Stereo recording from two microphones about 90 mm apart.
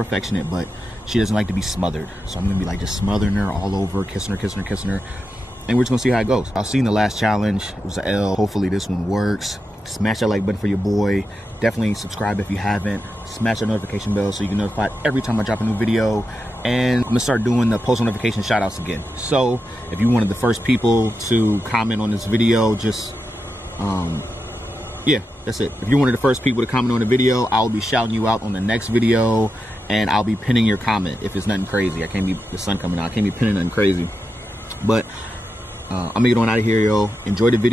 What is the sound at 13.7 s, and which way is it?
Speech, 25° left (ahead or behind).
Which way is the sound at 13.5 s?
5° left (ahead or behind).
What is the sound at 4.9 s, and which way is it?
Speech, 10° left (ahead or behind).